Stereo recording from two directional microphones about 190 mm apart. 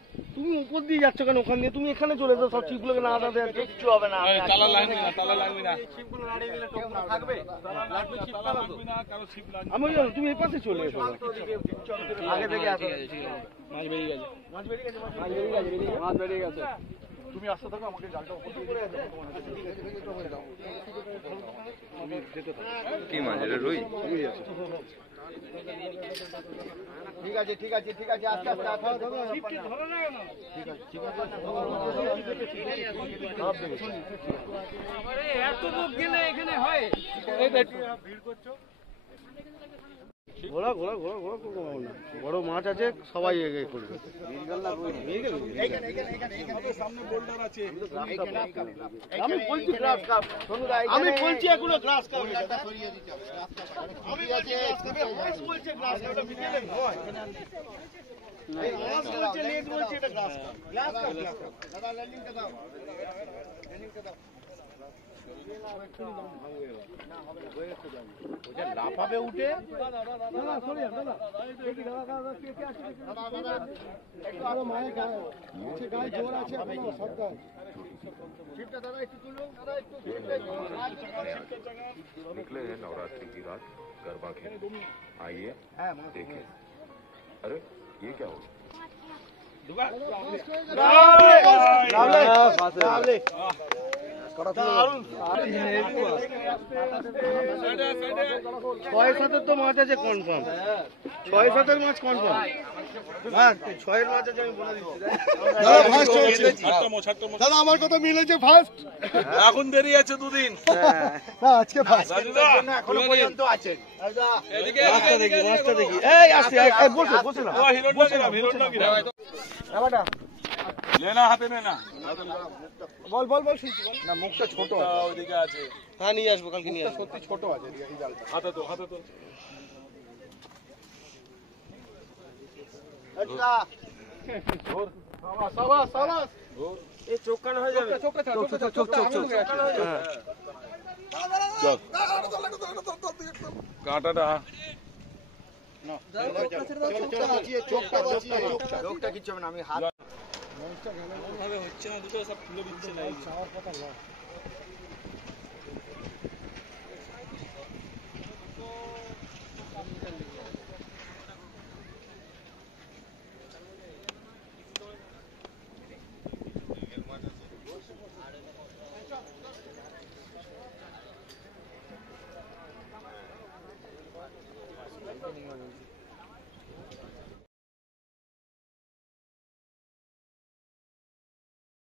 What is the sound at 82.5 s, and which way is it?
Speech, centre (ahead or behind).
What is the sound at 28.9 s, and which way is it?
Speech, 45° left (ahead or behind).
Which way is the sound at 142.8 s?
15° left (ahead or behind).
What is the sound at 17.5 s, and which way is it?
Speech, 5° left (ahead or behind).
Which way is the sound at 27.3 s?
15° right (ahead or behind).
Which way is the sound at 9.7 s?
40° right (ahead or behind).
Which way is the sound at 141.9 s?
20° left (ahead or behind).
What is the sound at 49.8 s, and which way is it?
Speech, 25° left (ahead or behind).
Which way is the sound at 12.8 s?
50° left (ahead or behind).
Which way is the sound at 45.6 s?
50° left (ahead or behind).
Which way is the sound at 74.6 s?
40° right (ahead or behind).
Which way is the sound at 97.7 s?
65° left (ahead or behind).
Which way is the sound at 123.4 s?
50° left (ahead or behind).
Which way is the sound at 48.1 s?
55° left (ahead or behind).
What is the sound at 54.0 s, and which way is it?
Speech, 45° left (ahead or behind).